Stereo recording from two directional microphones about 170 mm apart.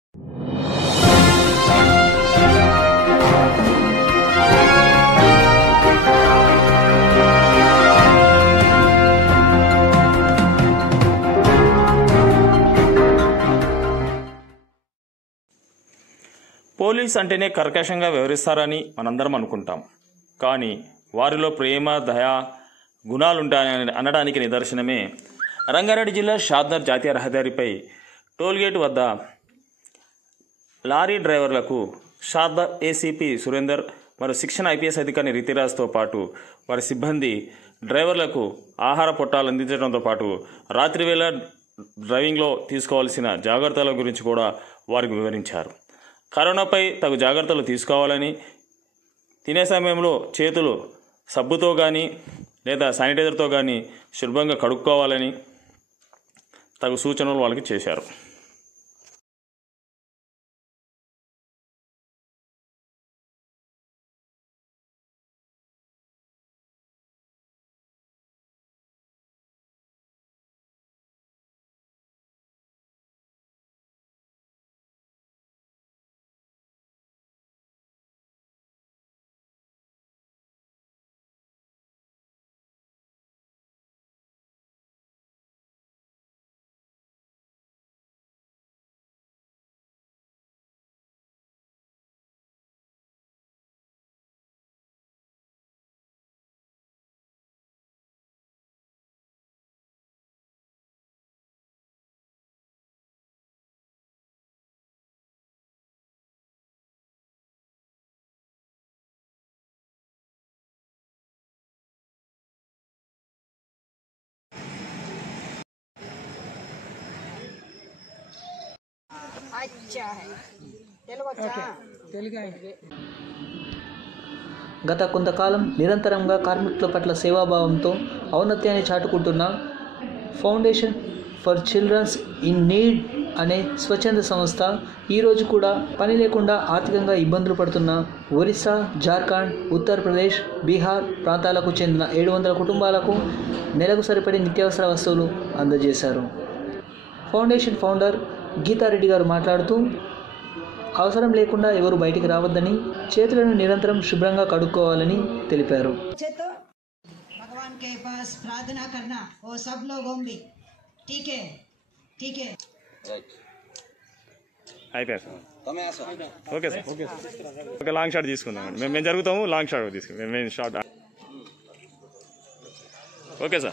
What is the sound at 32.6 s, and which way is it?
A man's voice, centre (ahead or behind).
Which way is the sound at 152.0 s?
15° right (ahead or behind).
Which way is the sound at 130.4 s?
20° right (ahead or behind).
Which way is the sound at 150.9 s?
20° right (ahead or behind).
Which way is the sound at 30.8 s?
10° right (ahead or behind).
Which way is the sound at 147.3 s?
15° right (ahead or behind).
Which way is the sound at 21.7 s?
5° right (ahead or behind).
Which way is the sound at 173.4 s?
Centre (ahead or behind).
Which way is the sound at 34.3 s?
15° right (ahead or behind).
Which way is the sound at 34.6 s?
5° right (ahead or behind).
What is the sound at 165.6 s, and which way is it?
Speech, 35° left (ahead or behind).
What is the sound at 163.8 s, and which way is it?
Music, 35° left (ahead or behind).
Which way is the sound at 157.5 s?
35° right (ahead or behind).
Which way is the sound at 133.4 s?
15° right (ahead or behind).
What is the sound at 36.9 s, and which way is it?
A man's voice, centre (ahead or behind).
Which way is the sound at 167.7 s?
10° left (ahead or behind).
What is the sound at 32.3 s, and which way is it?
Speech, 15° right (ahead or behind).